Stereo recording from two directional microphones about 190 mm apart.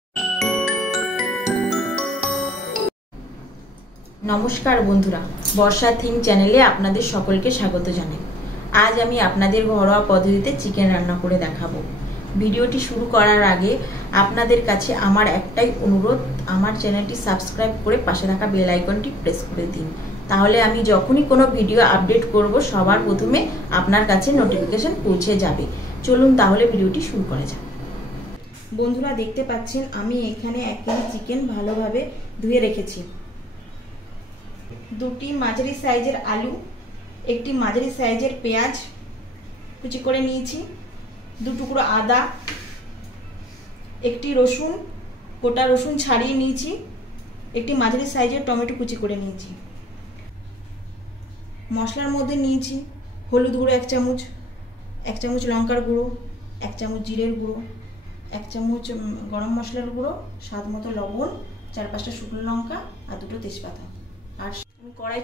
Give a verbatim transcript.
नमस्कार बंधुरा बर्षा थीम चैनेले आपनादेर सकलके स्वागत जानाई। आज आमी आपनादेर घरोया पद्धतिते चिकेन रान्ना करे देखाबो। भिडियोटी शुरू करार आगे आपनादेर काछे आमार एकटाई अनुरोध, आमार चैनलटी सबस्क्राइब करे पाशे थाका बेल आइकनटी प्रेस करे दिन, ताहले आमी जखोनी कोनो भिडियो आपडेट करब सबार प्रथमे आपनार काछे नोटिफिकेशन पौঁছে যাবে। चलुन ताहले भिडियोटी शुरू करा जाक। बंधुरा देखते पाच्छेन आमी एखाने एक केजी चिकेन भालोभाबे धुए रेखेछि। दुटी माঝারি साइजेर आलू, एकटी माঝারি साइजेर पेঁয়াজ कुचि करे निয়েছি, दु टुकरो आदा, एकटी रसुन गोटा रसुन छाड़िए निয়েছি, एकटी माঝারি साइजेर टमेटो कुचि करे निয়েছি। मशलार मध्य निয়েছি हलुद गुঁড়ো एक चामच, एक चामच लंकार गुঁড়ো, एक चामच जिरेर गुঁড়ো, एक चामच गरम मशलार गुঁড়ো, स्वाद मतो लवण, चार पाँचटा शुकनो लंका और दुटो तेजपाता। और कड़ाई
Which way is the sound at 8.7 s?
15° left (ahead or behind).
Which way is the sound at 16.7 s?
15° left (ahead or behind).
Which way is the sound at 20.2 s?
15° left (ahead or behind).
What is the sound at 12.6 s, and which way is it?
A woman's voice, 15° left (ahead or behind).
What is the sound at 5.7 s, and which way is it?
A woman's voice, 15° left (ahead or behind).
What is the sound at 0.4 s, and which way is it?
Glockenspiel, 5° left (ahead or behind).